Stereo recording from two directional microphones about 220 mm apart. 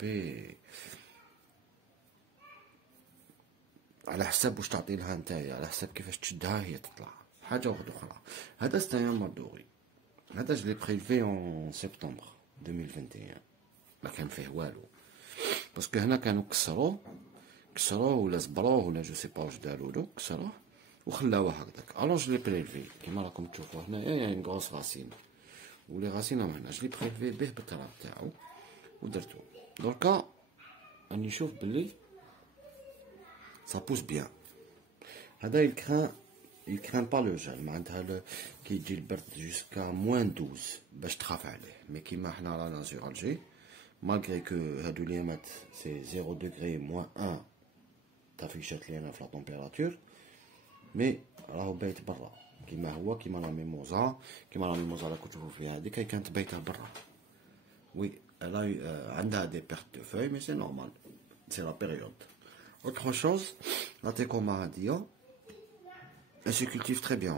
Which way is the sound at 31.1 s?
25° right (ahead or behind).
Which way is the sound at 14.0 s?
50° right (ahead or behind).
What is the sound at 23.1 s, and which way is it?
Speech, 25° right (ahead or behind).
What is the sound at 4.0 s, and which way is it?
Speech, 50° right (ahead or behind).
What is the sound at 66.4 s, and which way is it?
Speech, 50° right (ahead or behind).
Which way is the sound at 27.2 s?
55° right (ahead or behind).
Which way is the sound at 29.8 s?
45° right (ahead or behind).